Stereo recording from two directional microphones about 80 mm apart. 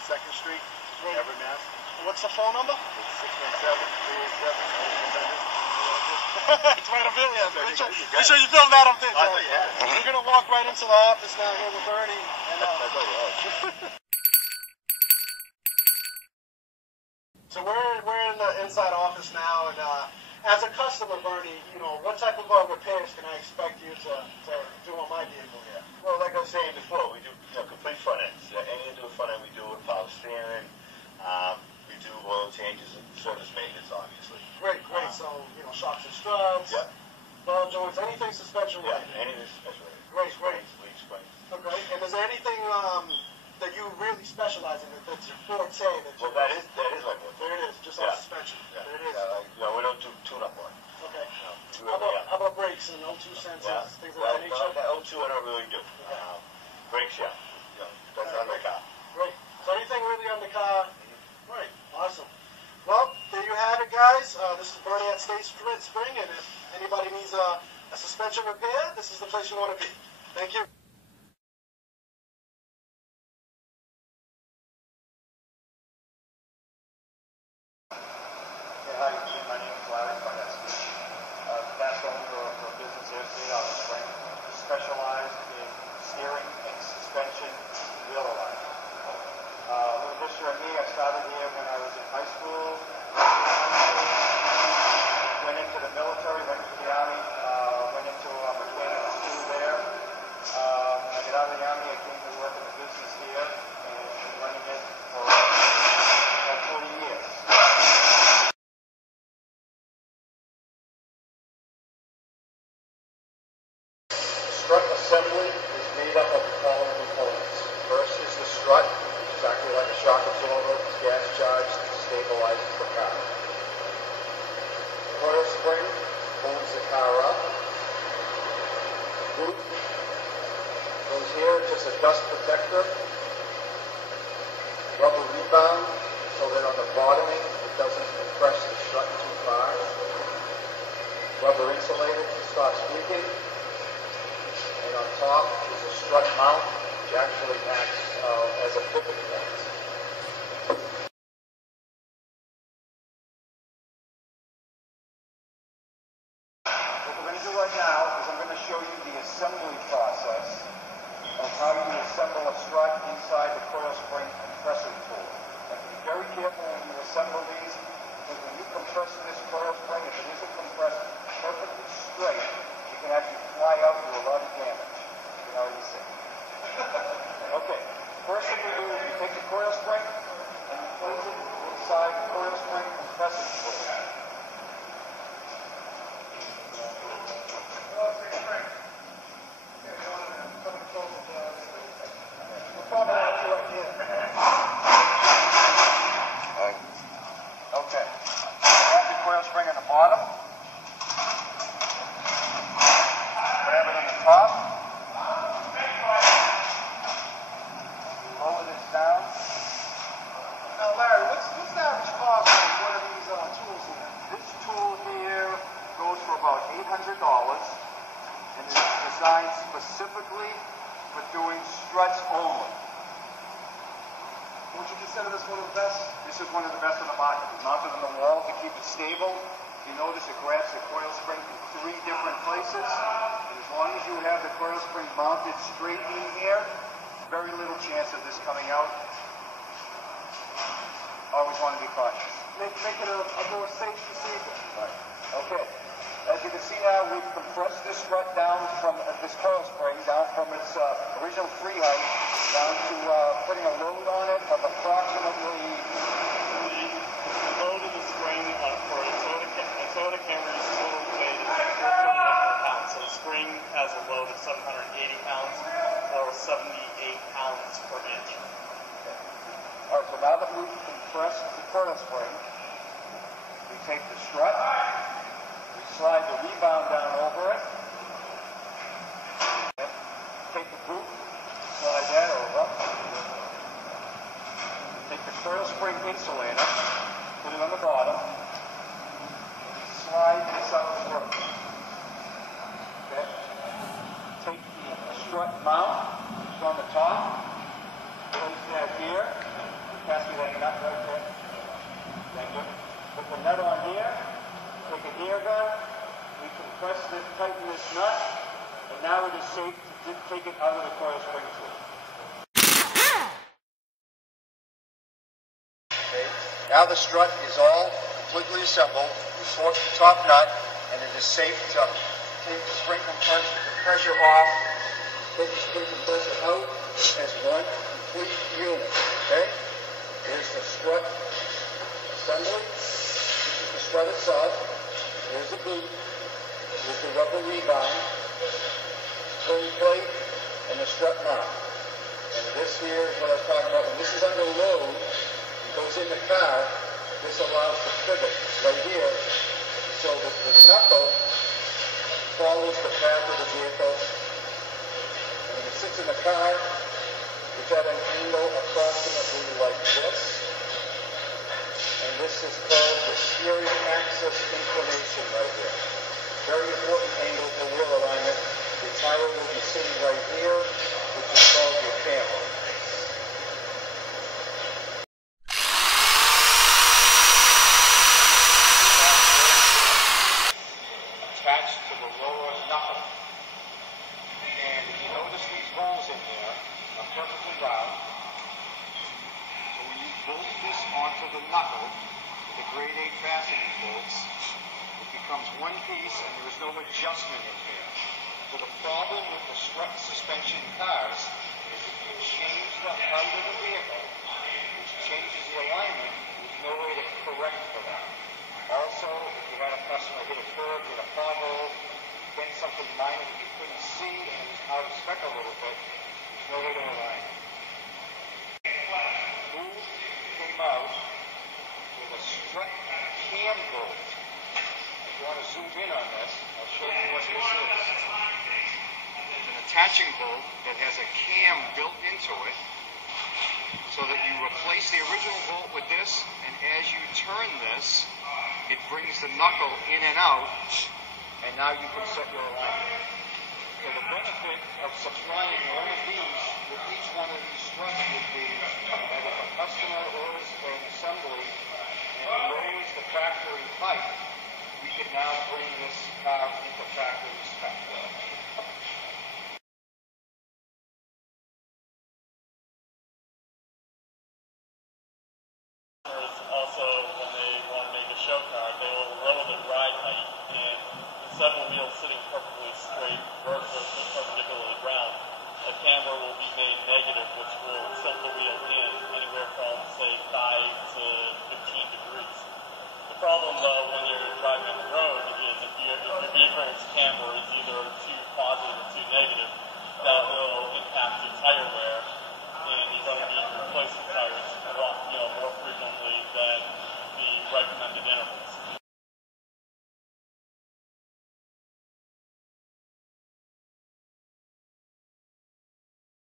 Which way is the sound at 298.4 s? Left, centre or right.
Left.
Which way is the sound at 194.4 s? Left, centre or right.
Left.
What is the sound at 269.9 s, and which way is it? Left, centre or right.
Radio, left.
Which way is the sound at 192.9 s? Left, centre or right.
Left.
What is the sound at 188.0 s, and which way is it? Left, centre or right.
Train, left.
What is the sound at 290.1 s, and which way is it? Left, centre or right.
Clip-clop, left.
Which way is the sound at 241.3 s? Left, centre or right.
Left.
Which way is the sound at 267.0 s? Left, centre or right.
Left.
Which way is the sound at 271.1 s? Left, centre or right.
Left.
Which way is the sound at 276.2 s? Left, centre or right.
Left.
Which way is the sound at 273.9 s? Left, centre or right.
Left.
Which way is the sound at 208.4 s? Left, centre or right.
Left.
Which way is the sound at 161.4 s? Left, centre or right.
Left.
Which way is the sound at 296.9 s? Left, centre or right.
Centre.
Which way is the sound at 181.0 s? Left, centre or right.
Left.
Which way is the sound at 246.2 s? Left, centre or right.
Left.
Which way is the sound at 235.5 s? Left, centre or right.
Left.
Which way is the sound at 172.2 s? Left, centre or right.
Left.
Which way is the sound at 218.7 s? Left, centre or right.
Left.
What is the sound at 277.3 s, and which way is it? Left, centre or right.
Radio, left.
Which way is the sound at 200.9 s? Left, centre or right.
Left.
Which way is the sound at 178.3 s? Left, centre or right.
Left.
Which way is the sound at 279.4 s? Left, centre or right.
Left.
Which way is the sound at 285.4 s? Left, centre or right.
Left.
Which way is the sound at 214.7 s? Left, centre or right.
Left.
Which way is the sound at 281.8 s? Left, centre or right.
Left.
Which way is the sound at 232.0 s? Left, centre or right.
Left.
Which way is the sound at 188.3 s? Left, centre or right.
Left.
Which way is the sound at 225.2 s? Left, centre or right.
Left.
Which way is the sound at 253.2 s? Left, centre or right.
Left.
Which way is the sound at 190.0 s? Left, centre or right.
Left.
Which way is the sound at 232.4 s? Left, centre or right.
Left.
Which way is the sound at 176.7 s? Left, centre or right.
Left.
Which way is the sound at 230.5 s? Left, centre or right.
Left.